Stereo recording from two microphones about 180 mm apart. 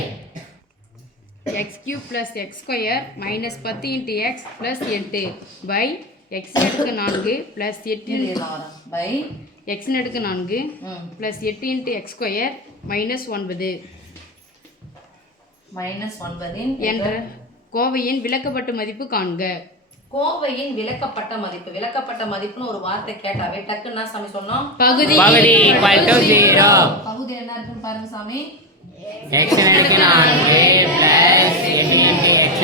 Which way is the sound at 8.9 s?
15° left (ahead or behind).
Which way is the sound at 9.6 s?
50° left (ahead or behind).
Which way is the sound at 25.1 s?
10° left (ahead or behind).